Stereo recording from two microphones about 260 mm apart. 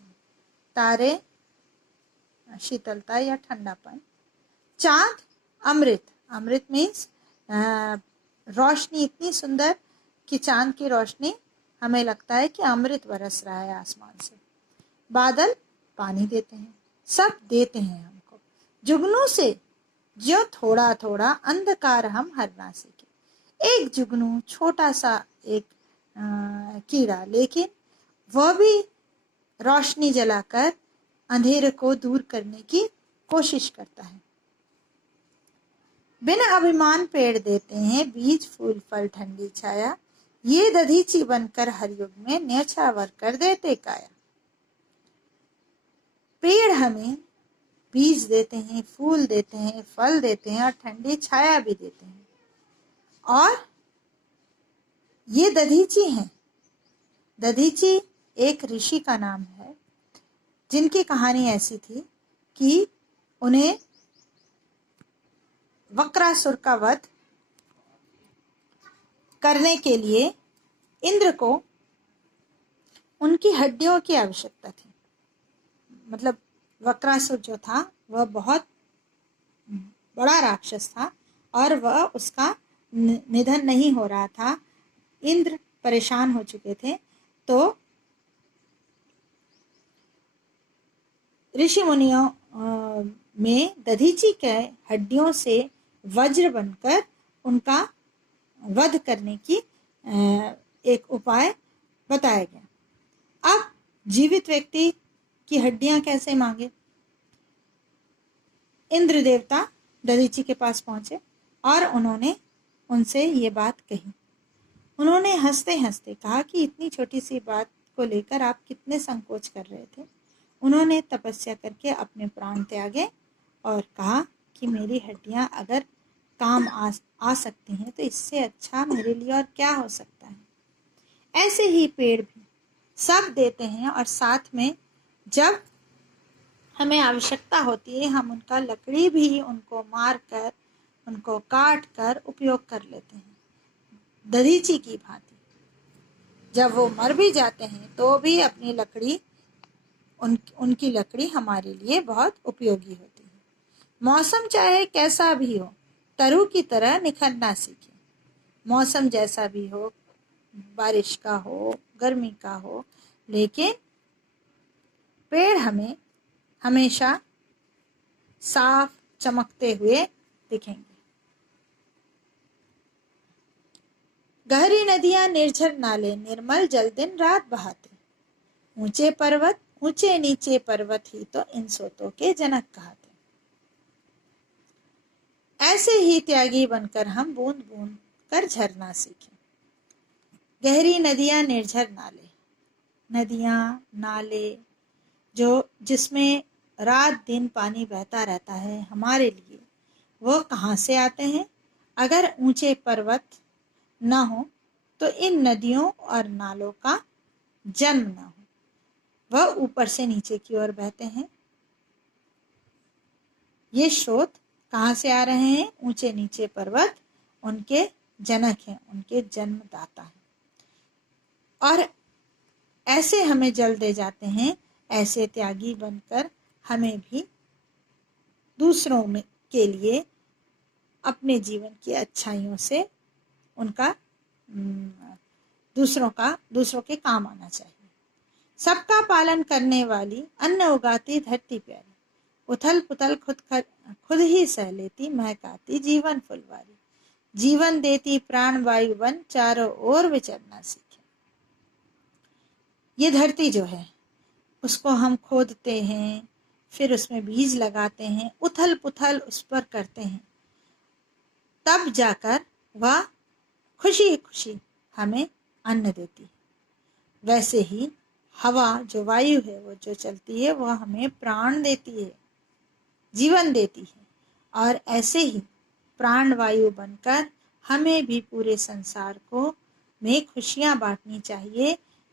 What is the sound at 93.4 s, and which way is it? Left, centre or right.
A woman's voice, right.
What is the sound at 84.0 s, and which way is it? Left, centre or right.
Speech, centre.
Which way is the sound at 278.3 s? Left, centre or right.
Right.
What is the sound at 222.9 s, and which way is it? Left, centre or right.
A woman's voice, right.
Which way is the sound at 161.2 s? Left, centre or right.
Right.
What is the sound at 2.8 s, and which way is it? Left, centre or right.
A woman's voice, centre.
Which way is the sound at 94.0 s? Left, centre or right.
Right.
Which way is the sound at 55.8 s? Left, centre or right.
Right.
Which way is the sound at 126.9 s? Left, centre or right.
Right.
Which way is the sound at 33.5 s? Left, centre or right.
Centre.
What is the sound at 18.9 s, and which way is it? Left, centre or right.
A woman's voice, centre.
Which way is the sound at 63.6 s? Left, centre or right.
Centre.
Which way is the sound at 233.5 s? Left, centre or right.
Right.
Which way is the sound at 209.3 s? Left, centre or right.
Right.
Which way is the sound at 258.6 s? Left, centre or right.
Right.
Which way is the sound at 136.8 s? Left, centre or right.
Right.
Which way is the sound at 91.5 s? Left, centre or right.
Right.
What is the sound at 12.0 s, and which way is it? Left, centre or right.
A woman's voice, centre.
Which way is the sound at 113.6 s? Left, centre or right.
Right.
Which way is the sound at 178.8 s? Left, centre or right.
Right.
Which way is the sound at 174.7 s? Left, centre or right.
Right.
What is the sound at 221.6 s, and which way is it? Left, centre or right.
A woman's voice, right.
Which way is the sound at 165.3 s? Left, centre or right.
Right.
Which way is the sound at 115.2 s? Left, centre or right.
Right.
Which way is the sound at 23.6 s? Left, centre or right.
Centre.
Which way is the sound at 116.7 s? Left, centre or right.
Centre.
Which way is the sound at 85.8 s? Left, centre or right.
Right.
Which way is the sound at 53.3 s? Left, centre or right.
Centre.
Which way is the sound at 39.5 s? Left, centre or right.
Centre.